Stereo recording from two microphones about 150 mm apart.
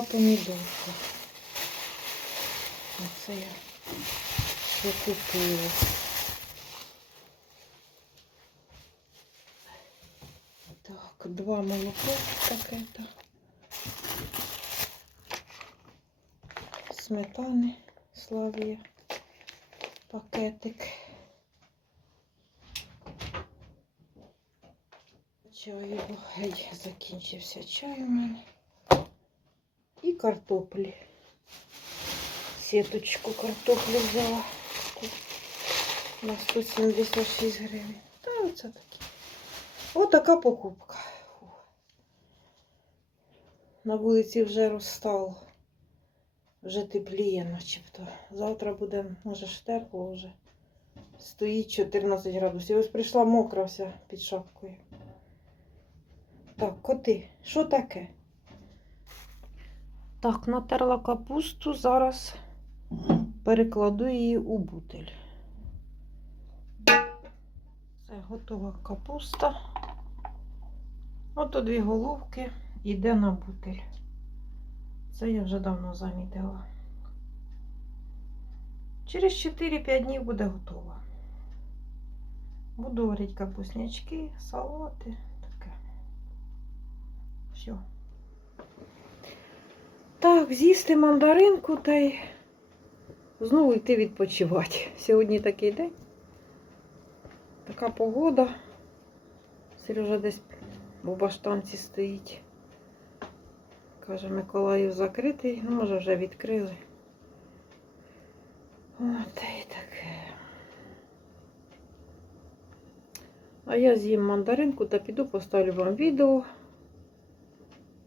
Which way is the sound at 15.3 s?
Centre (ahead or behind).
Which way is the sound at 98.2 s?
10° right (ahead or behind).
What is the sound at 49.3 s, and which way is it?
Speech, 20° right (ahead or behind).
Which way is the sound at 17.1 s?
25° right (ahead or behind).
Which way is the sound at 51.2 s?
20° right (ahead or behind).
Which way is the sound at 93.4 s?
10° right (ahead or behind).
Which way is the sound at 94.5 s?
10° right (ahead or behind).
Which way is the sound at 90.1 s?
10° right (ahead or behind).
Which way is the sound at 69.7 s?
25° right (ahead or behind).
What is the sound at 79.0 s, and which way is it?
Speech, 10° left (ahead or behind).